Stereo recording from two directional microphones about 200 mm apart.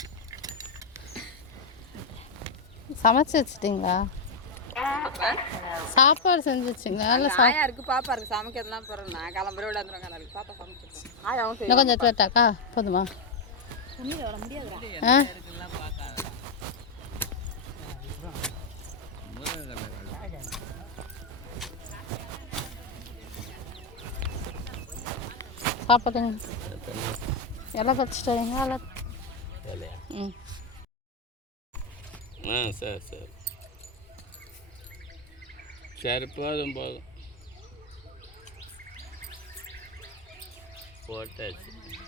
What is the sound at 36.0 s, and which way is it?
Speech, 50° left (ahead or behind).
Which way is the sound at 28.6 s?
5° left (ahead or behind).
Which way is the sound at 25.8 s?
30° left (ahead or behind).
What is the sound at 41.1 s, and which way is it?
A woman's voice, 20° left (ahead or behind).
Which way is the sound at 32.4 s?
40° left (ahead or behind).